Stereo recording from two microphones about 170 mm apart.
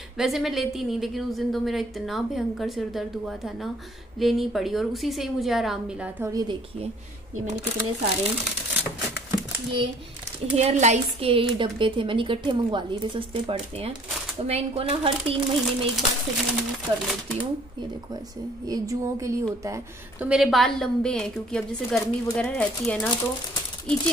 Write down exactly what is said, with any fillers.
वैसे मैं लेती नहीं, लेकिन उस दिन तो मेरा इतना भयंकर सिर दर्द हुआ था ना, लेनी पड़ी और उसी से ही मुझे आराम मिला था। और ये देखिए, ये मैंने कितने सारे ये हेयर लाइस के डब्बे थे, मैंने इकट्ठे मंगवा लिए थे, सस्ते पड़ते हैं। तो मैं इनको ना हर तीन महीने में एक बार फिर मैं यूज़ कर लेती हूँ। ये देखो ऐसे, ये जुओं के लिए होता है। तो मेरे बाल लंबे हैं क्योंकि अब जैसे गर्मी वगैरह रहती है ना, तो इचिंग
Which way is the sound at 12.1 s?
30° right (ahead or behind).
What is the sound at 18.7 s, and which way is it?
A woman's voice, 20° right (ahead or behind).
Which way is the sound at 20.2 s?
5° right (ahead or behind).